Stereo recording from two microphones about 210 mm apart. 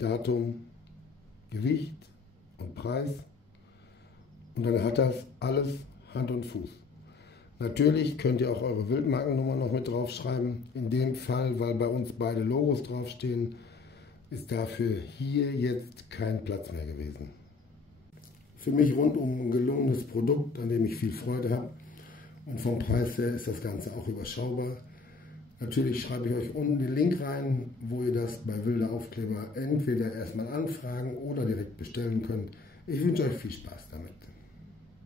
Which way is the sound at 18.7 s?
40° left (ahead or behind).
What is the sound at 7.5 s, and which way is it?
A man's voice, 50° left (ahead or behind).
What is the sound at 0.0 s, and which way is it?
A man's voice, 50° left (ahead or behind).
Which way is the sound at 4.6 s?
55° left (ahead or behind).